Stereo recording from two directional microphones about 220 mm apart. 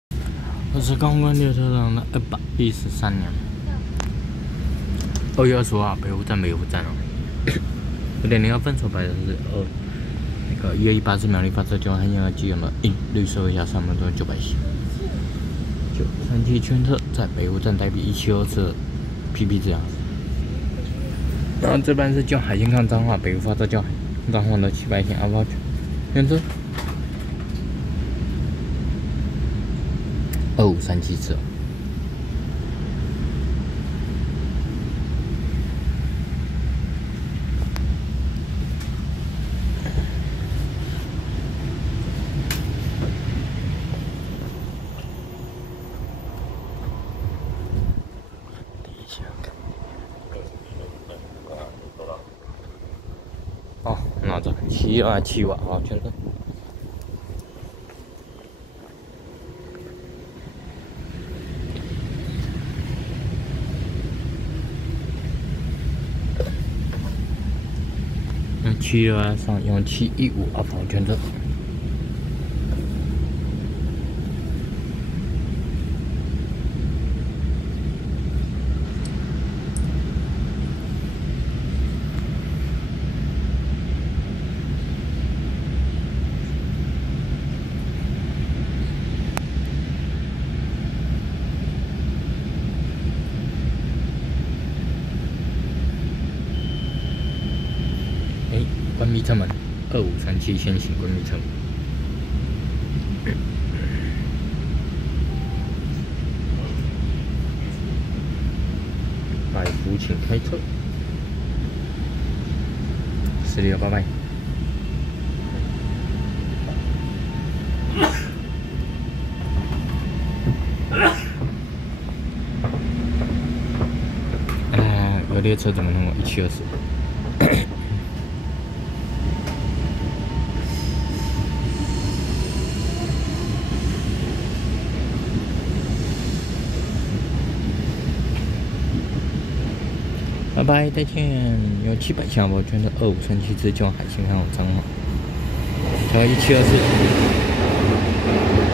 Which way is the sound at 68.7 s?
5° right (ahead or behind).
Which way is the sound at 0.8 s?
25° left (ahead or behind).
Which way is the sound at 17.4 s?
30° left (ahead or behind).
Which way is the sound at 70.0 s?
40° right (ahead or behind).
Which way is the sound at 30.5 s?
15° right (ahead or behind).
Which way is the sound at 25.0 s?
15° right (ahead or behind).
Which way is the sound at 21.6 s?
5° left (ahead or behind).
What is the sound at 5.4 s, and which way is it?
Speech, 5° right (ahead or behind).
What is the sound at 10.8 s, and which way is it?
Speech, 15° left (ahead or behind).